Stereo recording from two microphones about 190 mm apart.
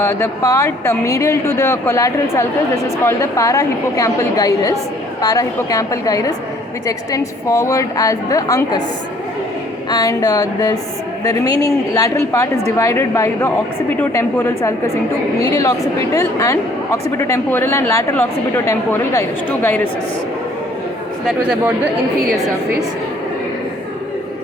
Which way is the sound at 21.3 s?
5° right (ahead or behind).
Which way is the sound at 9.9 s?
20° left (ahead or behind).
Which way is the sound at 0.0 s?
15° left (ahead or behind).